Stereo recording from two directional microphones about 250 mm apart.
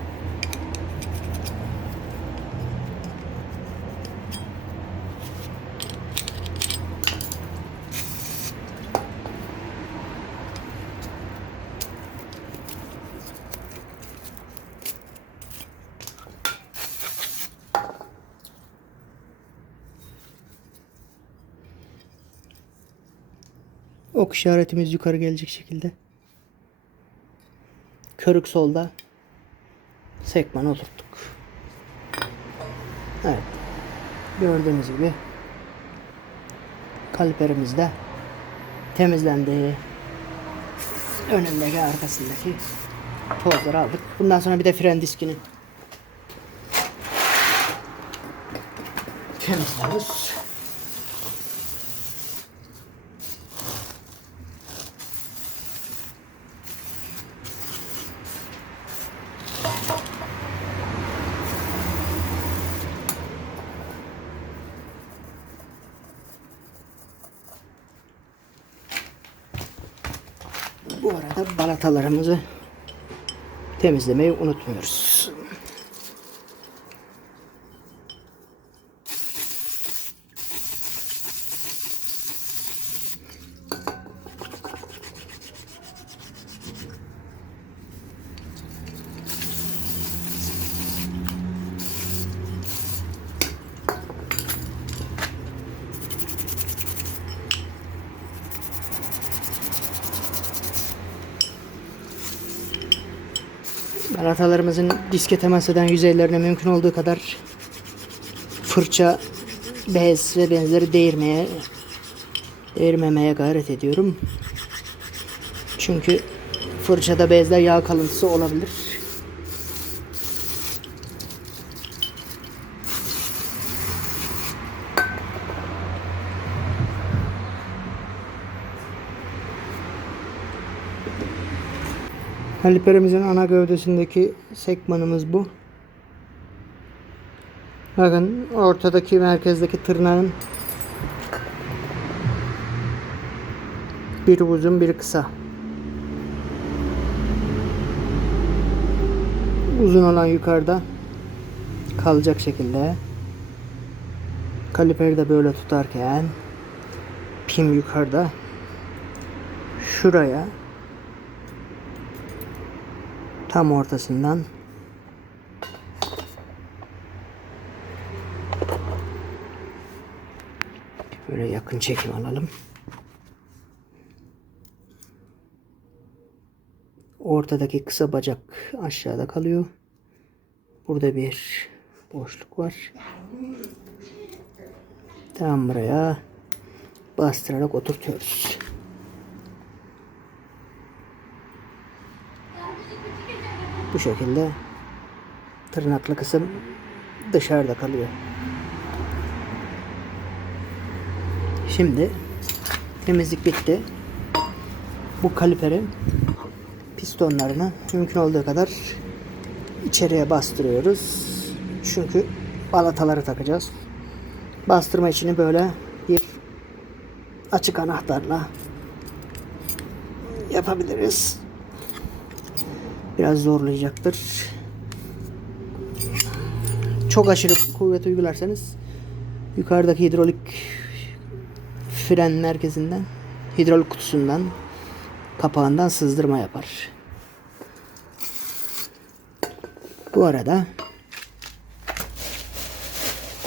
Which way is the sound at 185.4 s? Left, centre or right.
Centre.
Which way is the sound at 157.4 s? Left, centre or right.
Centre.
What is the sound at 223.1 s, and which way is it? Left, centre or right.
Speech, centre.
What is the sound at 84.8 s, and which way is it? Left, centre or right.
Rub, centre.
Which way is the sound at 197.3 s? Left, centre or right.
Centre.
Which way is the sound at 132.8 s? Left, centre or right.
Centre.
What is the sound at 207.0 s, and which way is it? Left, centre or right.
Speech, centre.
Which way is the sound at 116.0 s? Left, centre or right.
Centre.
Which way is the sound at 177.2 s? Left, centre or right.
Centre.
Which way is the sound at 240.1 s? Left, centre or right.
Centre.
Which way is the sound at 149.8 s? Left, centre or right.
Centre.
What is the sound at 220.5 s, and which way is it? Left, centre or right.
Speech, centre.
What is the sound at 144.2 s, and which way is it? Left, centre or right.
Speech, centre.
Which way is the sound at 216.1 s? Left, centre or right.
Centre.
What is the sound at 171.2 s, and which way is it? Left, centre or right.
Speech, centre.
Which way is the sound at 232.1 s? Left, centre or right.
Centre.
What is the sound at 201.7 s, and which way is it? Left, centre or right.
Speech, centre.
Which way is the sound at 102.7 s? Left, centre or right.
Centre.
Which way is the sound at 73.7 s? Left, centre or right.
Centre.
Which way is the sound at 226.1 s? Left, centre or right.
Centre.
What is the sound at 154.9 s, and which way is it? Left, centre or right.
Speech, centre.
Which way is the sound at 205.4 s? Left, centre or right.
Centre.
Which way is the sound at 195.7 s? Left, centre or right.
Centre.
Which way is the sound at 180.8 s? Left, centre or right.
Centre.